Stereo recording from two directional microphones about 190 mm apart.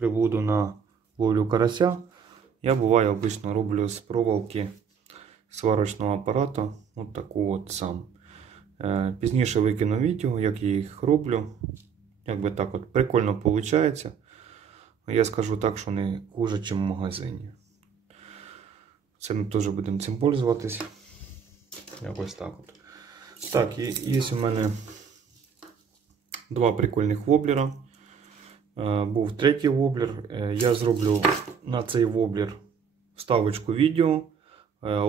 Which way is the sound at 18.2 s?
35° right (ahead or behind).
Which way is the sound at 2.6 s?
35° right (ahead or behind).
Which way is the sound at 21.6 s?
Centre (ahead or behind).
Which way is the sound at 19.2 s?
35° right (ahead or behind).